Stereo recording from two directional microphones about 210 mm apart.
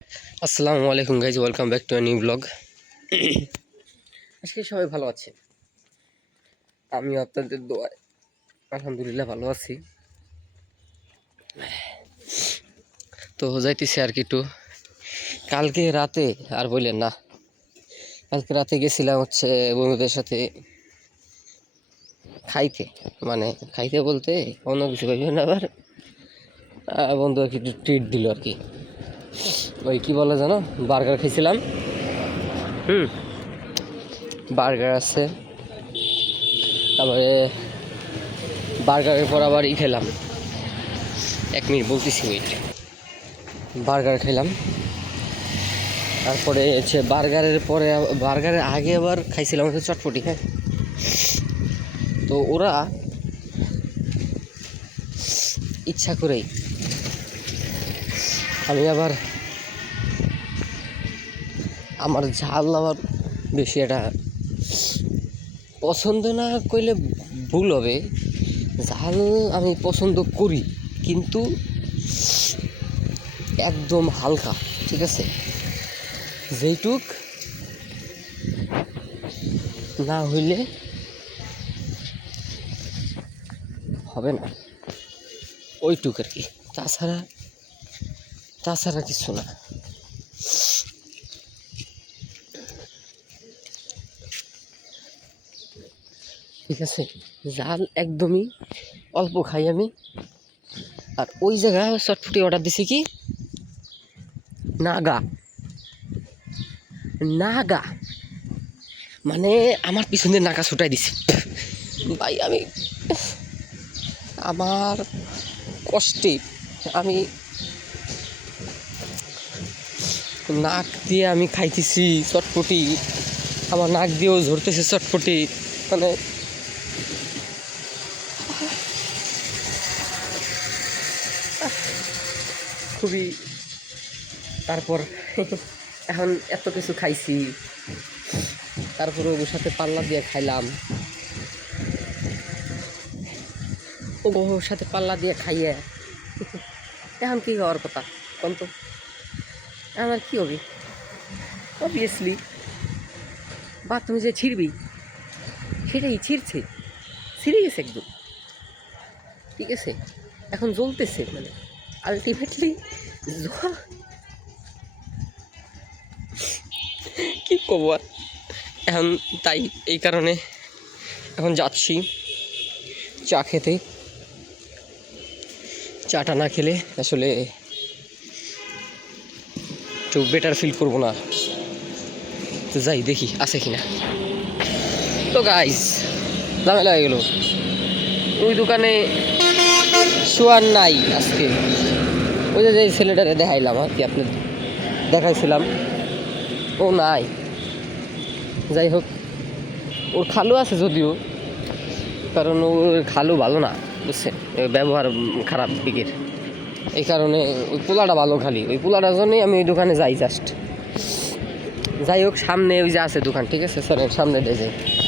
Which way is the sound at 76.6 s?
15° right (ahead or behind).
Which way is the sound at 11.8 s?
30° right (ahead or behind).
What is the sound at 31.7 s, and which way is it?
Vehicle, 35° right (ahead or behind).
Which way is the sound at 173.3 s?
15° right (ahead or behind).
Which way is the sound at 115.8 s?
15° right (ahead or behind).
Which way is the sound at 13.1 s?
5° right (ahead or behind).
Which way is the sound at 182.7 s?
10° right (ahead or behind).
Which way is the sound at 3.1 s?
30° right (ahead or behind).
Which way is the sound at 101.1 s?
20° right (ahead or behind).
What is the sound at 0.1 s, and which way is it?
Speech, 10° right (ahead or behind).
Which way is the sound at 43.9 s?
10° right (ahead or behind).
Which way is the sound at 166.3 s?
35° right (ahead or behind).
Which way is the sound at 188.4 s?
5° right (ahead or behind).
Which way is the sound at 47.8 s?
20° right (ahead or behind).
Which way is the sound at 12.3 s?
15° right (ahead or behind).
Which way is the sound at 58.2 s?
15° right (ahead or behind).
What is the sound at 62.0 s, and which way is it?
Speech, 15° right (ahead or behind).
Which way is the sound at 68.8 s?
25° right (ahead or behind).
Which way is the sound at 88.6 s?
10° right (ahead or behind).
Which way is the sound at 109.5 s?
Centre (ahead or behind).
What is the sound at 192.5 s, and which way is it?
Speech, 20° right (ahead or behind).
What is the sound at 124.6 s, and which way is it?
Speech, centre (ahead or behind).